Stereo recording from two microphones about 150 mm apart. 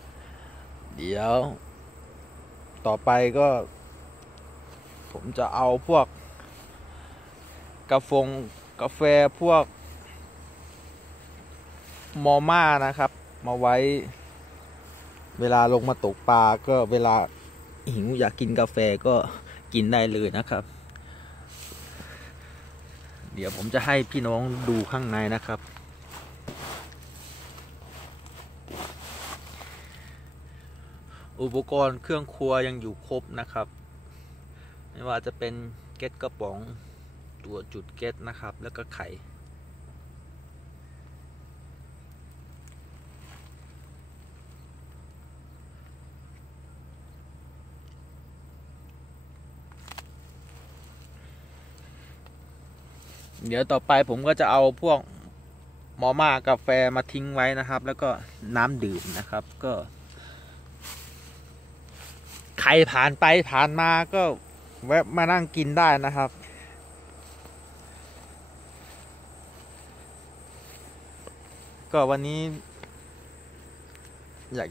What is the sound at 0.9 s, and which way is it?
Speech, 5° left (ahead or behind).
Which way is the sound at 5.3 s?
10° left (ahead or behind).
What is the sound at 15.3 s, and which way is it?
Speech, 25° left (ahead or behind).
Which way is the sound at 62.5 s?
5° right (ahead or behind).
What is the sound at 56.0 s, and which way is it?
Speech, centre (ahead or behind).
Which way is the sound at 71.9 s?
5° left (ahead or behind).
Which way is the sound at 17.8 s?
55° left (ahead or behind).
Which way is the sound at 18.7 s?
50° left (ahead or behind).